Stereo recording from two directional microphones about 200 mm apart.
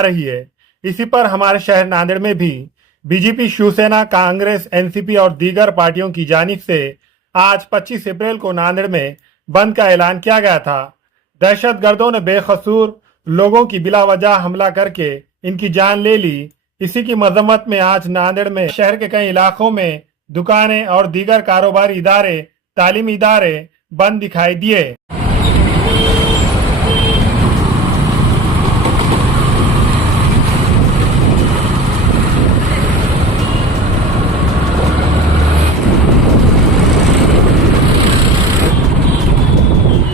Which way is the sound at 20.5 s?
35° right (ahead or behind).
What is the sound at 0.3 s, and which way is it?
Speech, 20° right (ahead or behind).